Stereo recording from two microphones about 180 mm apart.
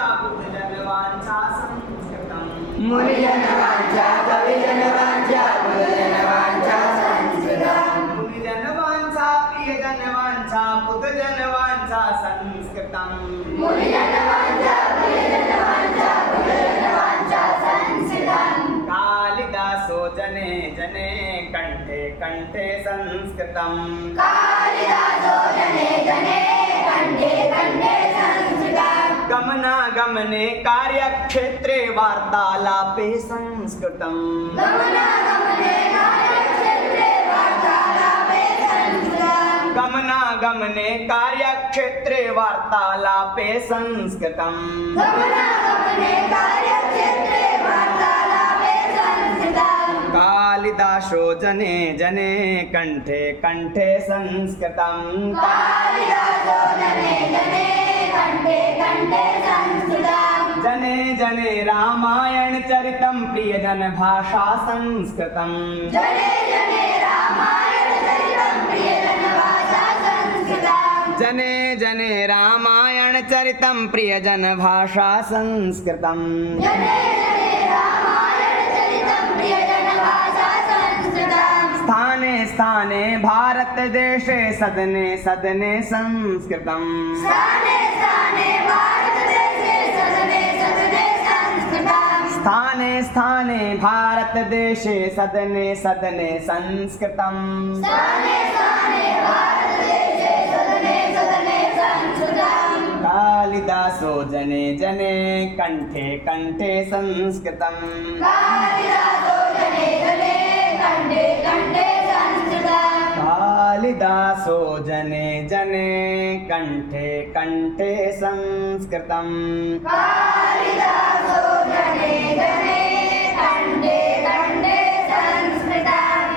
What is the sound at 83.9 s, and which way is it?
Speech, 15° right (ahead or behind).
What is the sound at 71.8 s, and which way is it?
Speech, 55° right (ahead or behind).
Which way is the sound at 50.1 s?
70° right (ahead or behind).